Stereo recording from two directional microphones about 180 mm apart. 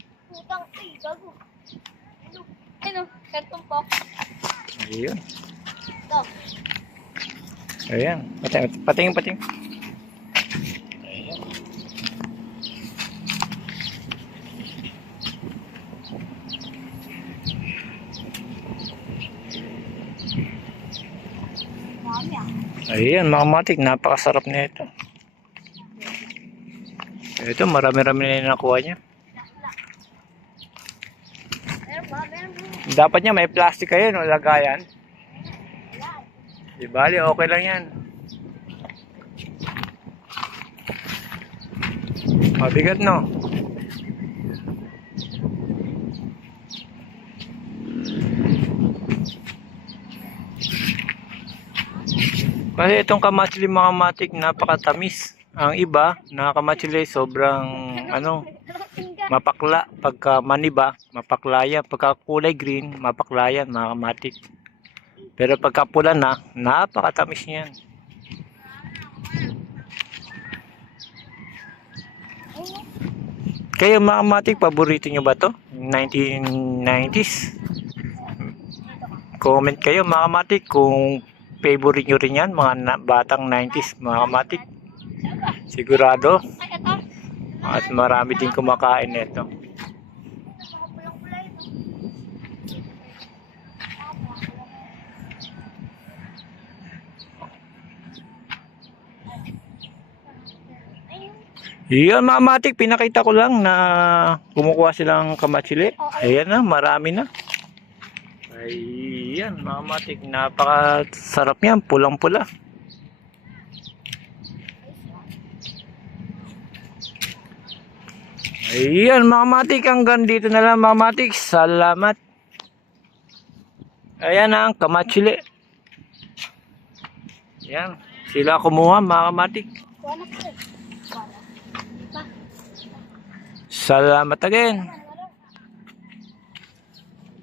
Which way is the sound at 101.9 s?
Centre (ahead or behind).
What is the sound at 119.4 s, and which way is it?
A man's voice, 20° left (ahead or behind).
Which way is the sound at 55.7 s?
5° left (ahead or behind).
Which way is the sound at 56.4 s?
25° left (ahead or behind).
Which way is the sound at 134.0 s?
20° left (ahead or behind).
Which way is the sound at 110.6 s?
20° left (ahead or behind).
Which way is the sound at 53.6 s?
10° left (ahead or behind).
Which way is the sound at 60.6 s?
10° left (ahead or behind).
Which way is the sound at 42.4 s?
20° right (ahead or behind).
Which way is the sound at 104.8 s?
60° left (ahead or behind).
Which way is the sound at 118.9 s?
Centre (ahead or behind).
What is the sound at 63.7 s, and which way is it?
Speech, 30° left (ahead or behind).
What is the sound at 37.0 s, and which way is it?
Speech, 15° right (ahead or behind).